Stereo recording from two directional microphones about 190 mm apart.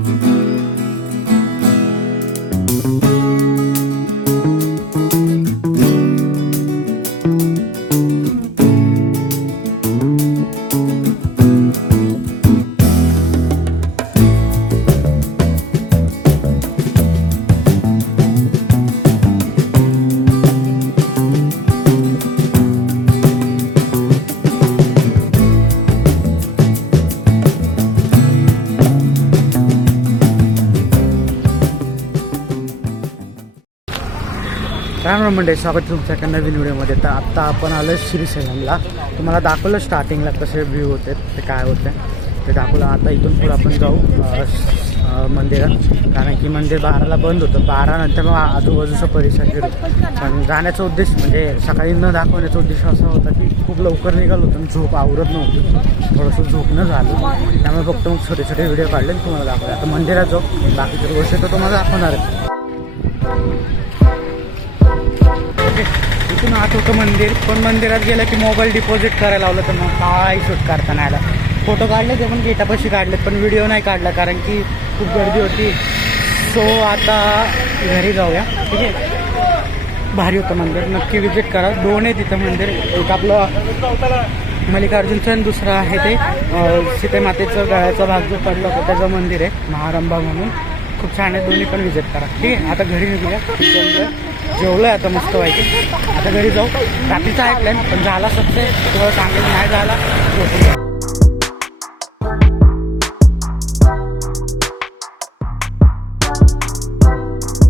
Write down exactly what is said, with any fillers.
राम मंडळी, स्वागत तुमच्या एका नवीन व्हिडिओमध्ये. तर आत्ता आपण आलो श्रीशैलमला. तुम्हाला दाखवलं स्टार्टिंगला कसे व्ह्यू होते, ते काय होते ते दाखवलं. आता इथून पुढे आपण जाऊ मंदिरात, कारण की मंदिर बाराला बंद होतं. बारा नंतर मग आजूबाजूचा परिसर फिरू. पण जाण्याचा उद्देश म्हणजे सकाळी न दाखवण्याचा उद्देश असा होता की खूप लवकर निघालो होतो, झोप आवरत नव्हती, थोडंसं झोपणं झालं. त्यामुळे फक्त मग छोटे छोटे व्हिडिओ काढले तुम्हाला दाखवले. आता मंदिरात जाऊ, बाकीच्या गोष्टी तर तुम्हाला दाखवणार आहे. इथून आत होतं मंदिर, पण मंदिरात गेलं की मोबाईल डिपॉझिट करायला लावलं, तर मग काय शूट करता नाही आला. फोटो काढले ते पण गेटापाशी काढलेत, पण व्हिडिओ नाही काढला कारण की खूप गर्दी होती. सो आता घरी जाऊया. ठीक आहे, भारी होतं मंदिर, नक्की विजिट करा. दोन आहे तिथं मंदिर, एक आपलं मल्लिकार्जुनचं आणि दुसरं आहे ते सीतेमातेचं गळ्याचा भाग जो पडला होता त्याचं मंदिर आहे, महारंभा म्हणून. खूप छान आहे, दोन्ही पण विजिट करा. ठीक आहे, आता घरी निघूया. जेवलं आहे आता मस्त व्हायची. आता घरी जाऊ. रात्रीचा आहे प्लॅन, पण झाला सक्सेस तुम्हाला सांगेल, नाही झाला झोपूया.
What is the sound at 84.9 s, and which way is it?
Speech, 15° right (ahead or behind).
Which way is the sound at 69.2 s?
15° right (ahead or behind).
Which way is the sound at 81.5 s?
15° right (ahead or behind).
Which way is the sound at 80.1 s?
10° right (ahead or behind).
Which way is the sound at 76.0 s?
50° left (ahead or behind).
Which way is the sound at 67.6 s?
20° right (ahead or behind).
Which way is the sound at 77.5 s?
45° left (ahead or behind).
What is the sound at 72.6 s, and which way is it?
Speech, 15° right (ahead or behind).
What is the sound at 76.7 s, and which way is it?
Speech, 25° right (ahead or behind).